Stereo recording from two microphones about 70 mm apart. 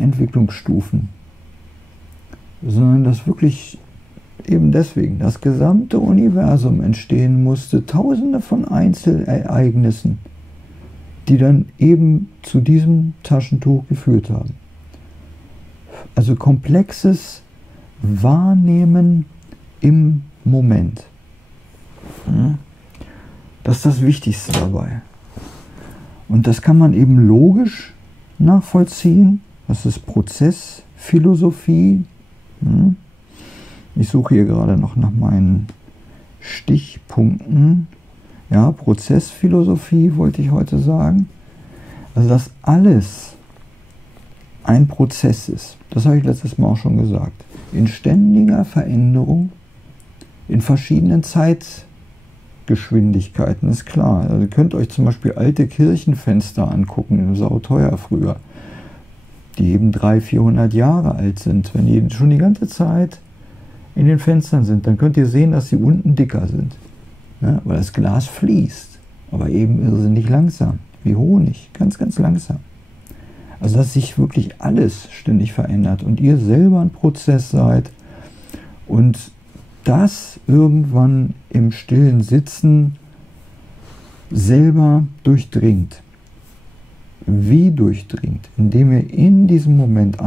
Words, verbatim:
Entwicklungsstufen, sondern dass wirklich eben deswegen das gesamte Universum entstehen musste, tausende von Einzelereignissen, die dann eben zu diesem Taschentuch geführt haben. Also komplexes Wahrnehmen im Moment. Das ist das Wichtigste dabei. Und das kann man eben logisch nachvollziehen. Das ist Prozessphilosophie. Ich suche hier gerade noch nach meinen Stichpunkten. Ja, Prozessphilosophie wollte ich heute sagen. Also, dass alles ein Prozess ist. Das habe ich letztes Mal auch schon gesagt. In ständiger Veränderung, in verschiedenen Zeitgeschwindigkeiten, ist klar. Also ihr könnt euch zum Beispiel alte Kirchenfenster angucken, sauteuer früher, die eben dreihundert, vierhundert Jahre alt sind. Wenn die schon die ganze Zeit in den Fenstern sind, dann könnt ihr sehen, dass sie unten dicker sind. Ja, weil das Glas fließt, aber eben irrsinnig langsam, wie Honig, ganz, ganz langsam. Also dass sich wirklich alles ständig verändert und ihr selber ein Prozess seid und das irgendwann im stillen Sitzen selber durchdringt. Wie durchdringt? Indem ihr in diesem Moment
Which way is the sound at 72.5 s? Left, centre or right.
Centre.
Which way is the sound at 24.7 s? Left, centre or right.
Centre.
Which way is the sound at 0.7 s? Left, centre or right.
Left.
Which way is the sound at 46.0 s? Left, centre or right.
Centre.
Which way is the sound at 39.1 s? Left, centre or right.
Centre.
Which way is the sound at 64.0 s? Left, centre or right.
Centre.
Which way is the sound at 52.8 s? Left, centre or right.
Centre.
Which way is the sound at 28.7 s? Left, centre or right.
Centre.